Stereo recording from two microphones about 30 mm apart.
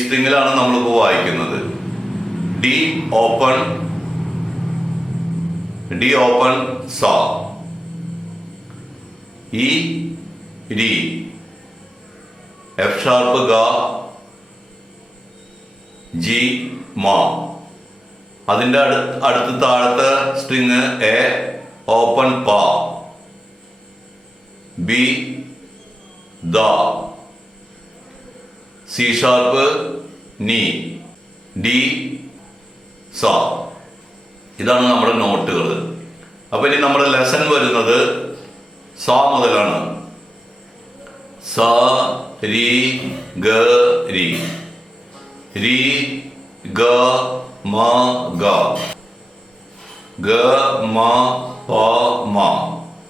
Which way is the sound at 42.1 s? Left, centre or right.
Centre.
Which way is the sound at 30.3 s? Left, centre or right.
Centre.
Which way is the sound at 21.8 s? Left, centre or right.
Centre.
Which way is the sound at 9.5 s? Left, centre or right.
Centre.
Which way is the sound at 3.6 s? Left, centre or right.
Centre.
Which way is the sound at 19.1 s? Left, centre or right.
Centre.